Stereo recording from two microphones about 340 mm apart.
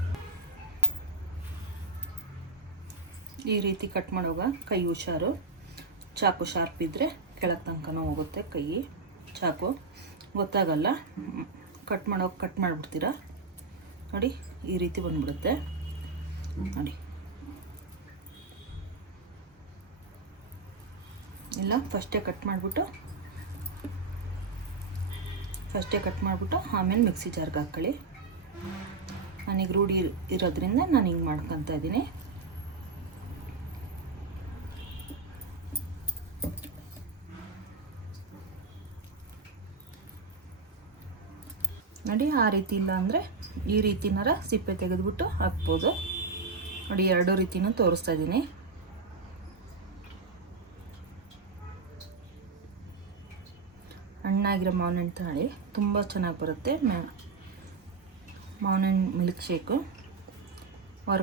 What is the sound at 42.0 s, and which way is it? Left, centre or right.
A woman's voice, right.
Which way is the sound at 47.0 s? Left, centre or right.
Right.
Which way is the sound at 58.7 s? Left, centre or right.
Right.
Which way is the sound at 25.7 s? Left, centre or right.
Right.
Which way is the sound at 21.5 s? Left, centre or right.
Right.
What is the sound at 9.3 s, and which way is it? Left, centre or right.
Speech, right.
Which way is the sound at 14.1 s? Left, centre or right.
Right.